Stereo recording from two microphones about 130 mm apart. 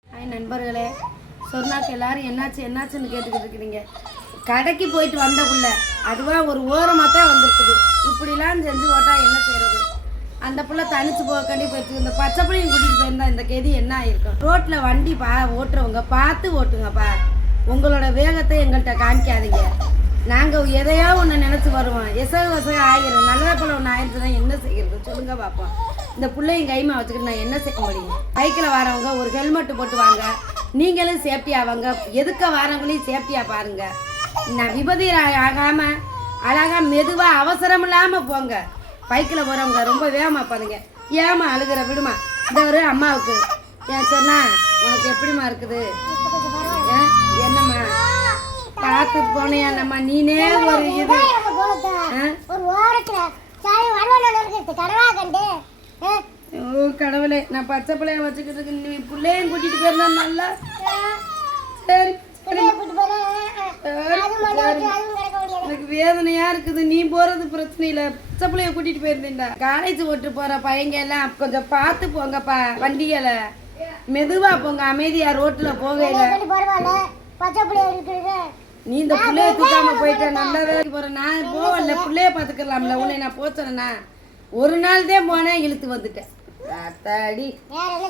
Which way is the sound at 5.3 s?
15° right (ahead or behind).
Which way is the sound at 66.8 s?
10° right (ahead or behind).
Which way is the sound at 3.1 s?
30° right (ahead or behind).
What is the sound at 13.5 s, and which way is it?
A woman's voice, 10° right (ahead or behind).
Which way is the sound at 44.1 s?
25° right (ahead or behind).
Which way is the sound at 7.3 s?
20° right (ahead or behind).